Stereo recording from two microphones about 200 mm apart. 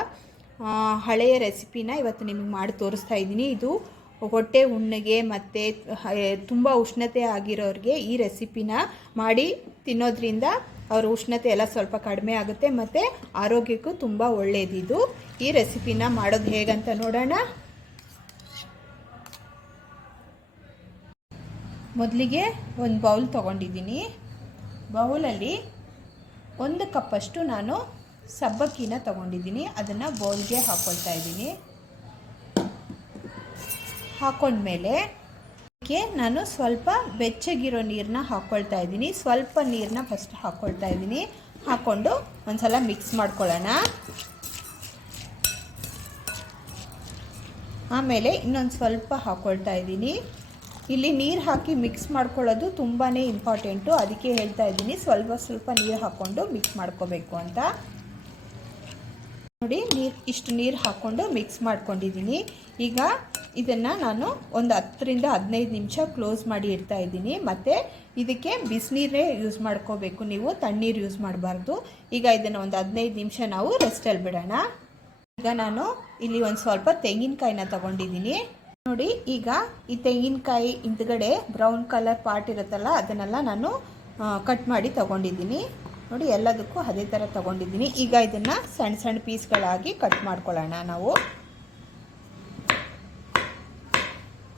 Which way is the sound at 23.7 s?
5° right (ahead or behind).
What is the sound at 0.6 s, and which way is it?
A woman's voice, centre (ahead or behind).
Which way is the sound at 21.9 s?
5° right (ahead or behind).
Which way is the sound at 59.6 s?
Centre (ahead or behind).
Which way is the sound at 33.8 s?
Centre (ahead or behind).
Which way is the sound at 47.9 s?
Centre (ahead or behind).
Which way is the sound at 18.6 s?
15° left (ahead or behind).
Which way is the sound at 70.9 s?
Centre (ahead or behind).